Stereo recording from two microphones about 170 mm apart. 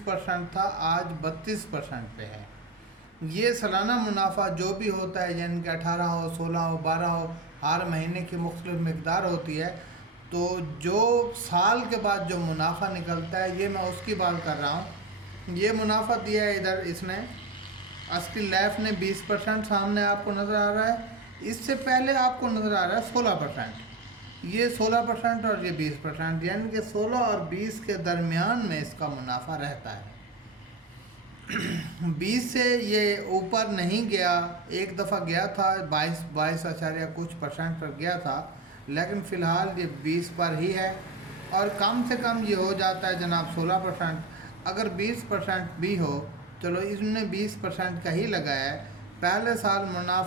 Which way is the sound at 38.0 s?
55° right (ahead or behind).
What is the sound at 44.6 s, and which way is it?
A man's voice, 55° right (ahead or behind).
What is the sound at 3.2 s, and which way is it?
Speech, 50° right (ahead or behind).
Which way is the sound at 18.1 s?
60° right (ahead or behind).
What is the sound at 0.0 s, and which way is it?
Speech, 55° right (ahead or behind).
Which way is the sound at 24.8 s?
55° right (ahead or behind).